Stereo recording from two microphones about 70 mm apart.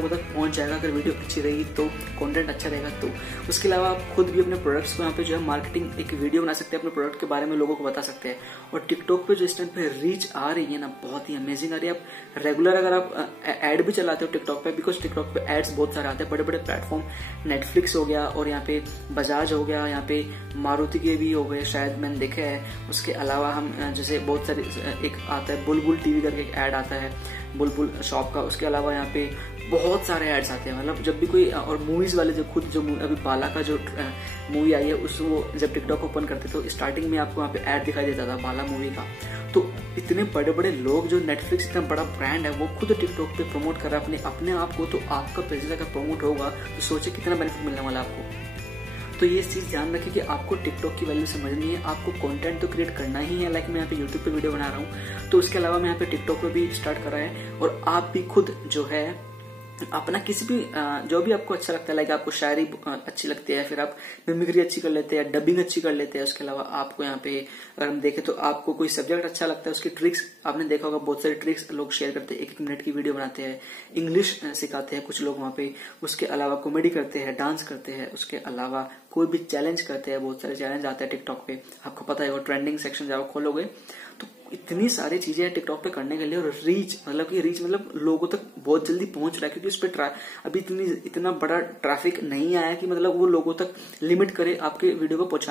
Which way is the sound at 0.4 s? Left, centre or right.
Left.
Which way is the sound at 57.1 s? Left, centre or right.
Left.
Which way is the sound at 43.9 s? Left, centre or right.
Left.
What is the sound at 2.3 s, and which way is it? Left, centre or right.
Speech, left.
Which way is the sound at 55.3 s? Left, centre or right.
Left.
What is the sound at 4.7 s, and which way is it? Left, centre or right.
Speech, left.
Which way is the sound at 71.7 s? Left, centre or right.
Left.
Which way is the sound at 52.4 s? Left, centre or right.
Left.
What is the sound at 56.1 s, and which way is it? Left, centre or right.
Speech, centre.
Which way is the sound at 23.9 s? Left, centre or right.
Left.